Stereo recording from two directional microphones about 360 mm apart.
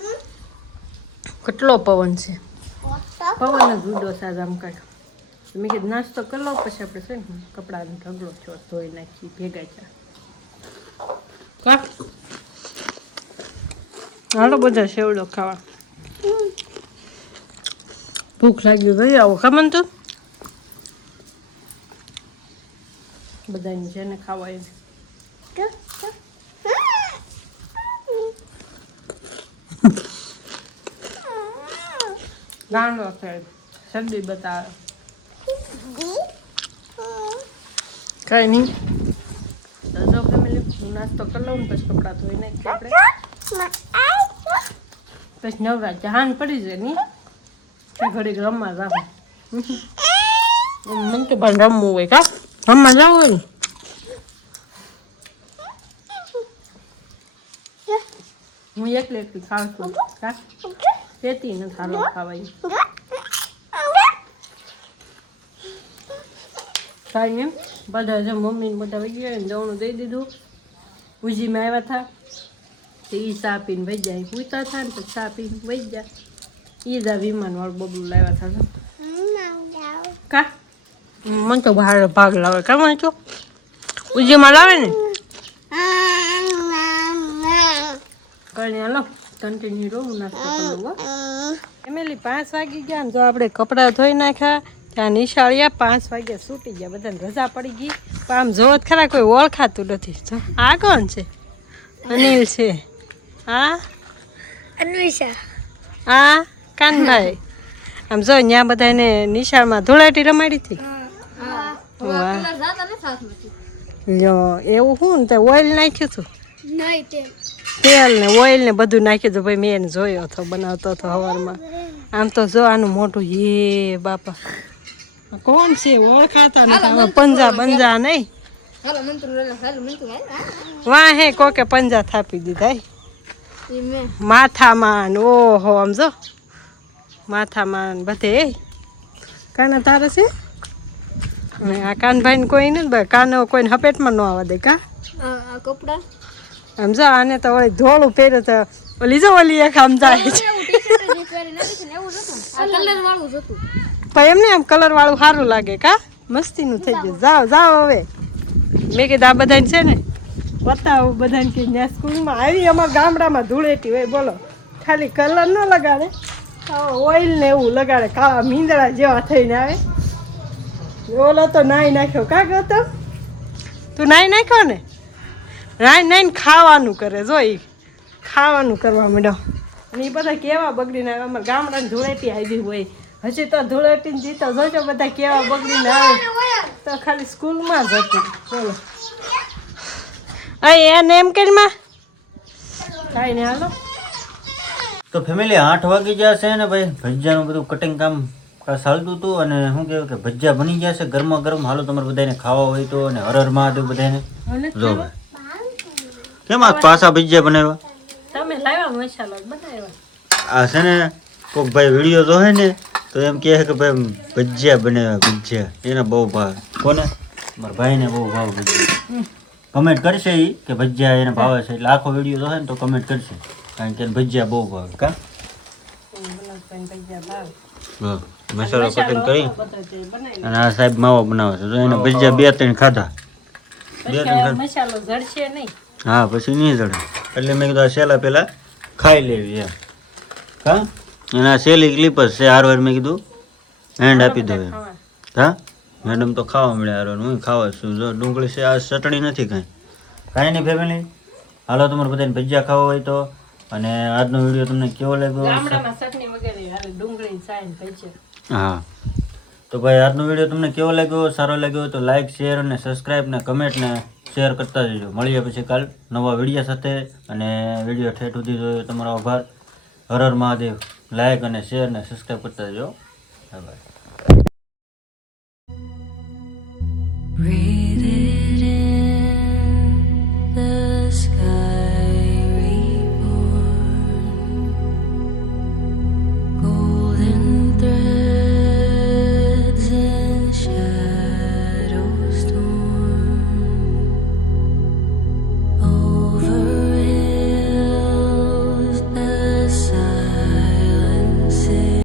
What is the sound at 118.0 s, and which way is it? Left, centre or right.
Speech, centre.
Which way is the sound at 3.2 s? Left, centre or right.
Centre.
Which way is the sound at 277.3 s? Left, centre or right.
Centre.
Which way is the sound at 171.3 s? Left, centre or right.
Centre.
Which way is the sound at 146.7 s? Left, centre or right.
Centre.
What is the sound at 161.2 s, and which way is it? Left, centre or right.
Speech, centre.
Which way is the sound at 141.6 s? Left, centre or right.
Centre.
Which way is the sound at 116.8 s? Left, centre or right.
Right.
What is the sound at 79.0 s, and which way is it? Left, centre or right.
Babbling, right.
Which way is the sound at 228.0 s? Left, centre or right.
Centre.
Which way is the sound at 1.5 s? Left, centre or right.
Centre.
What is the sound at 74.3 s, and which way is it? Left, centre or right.
A woman's voice, centre.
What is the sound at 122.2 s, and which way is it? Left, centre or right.
Speech, centre.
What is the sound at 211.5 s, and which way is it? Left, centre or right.
Speech, centre.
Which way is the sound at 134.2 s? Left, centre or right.
Centre.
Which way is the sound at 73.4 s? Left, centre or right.
Centre.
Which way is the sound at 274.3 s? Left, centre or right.
Centre.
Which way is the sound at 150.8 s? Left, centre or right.
Centre.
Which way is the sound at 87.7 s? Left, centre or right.
Centre.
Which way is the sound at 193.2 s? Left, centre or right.
Centre.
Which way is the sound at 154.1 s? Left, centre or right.
Centre.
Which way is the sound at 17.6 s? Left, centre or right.
Centre.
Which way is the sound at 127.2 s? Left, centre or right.
Centre.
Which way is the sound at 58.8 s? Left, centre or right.
Centre.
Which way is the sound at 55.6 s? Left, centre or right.
Centre.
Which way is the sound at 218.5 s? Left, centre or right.
Right.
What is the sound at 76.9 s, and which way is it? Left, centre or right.
Speech, centre.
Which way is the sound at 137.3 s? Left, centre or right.
Centre.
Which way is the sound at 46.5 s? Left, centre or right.
Centre.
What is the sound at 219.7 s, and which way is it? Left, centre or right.
Speech, centre.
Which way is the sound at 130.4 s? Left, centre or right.
Centre.